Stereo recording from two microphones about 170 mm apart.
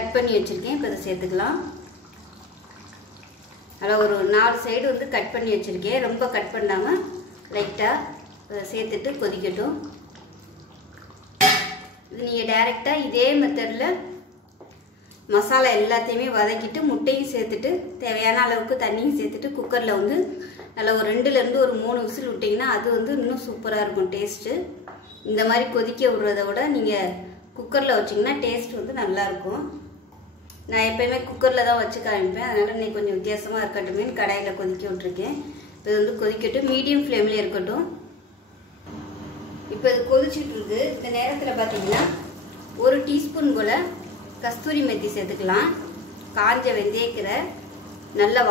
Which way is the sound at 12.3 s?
70° left (ahead or behind).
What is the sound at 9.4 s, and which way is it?
A woman's voice, 70° left (ahead or behind).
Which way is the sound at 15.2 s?
75° left (ahead or behind).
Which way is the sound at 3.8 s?
75° left (ahead or behind).